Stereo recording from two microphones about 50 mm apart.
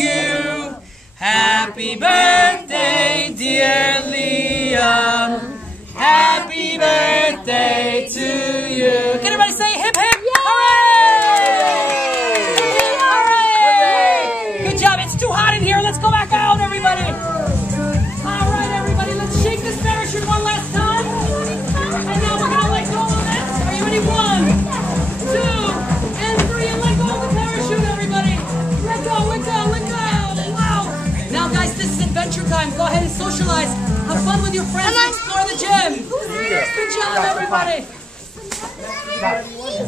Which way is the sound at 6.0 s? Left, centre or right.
Left.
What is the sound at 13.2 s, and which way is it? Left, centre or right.
Run, left.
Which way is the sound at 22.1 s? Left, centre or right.
Centre.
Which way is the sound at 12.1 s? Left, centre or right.
Left.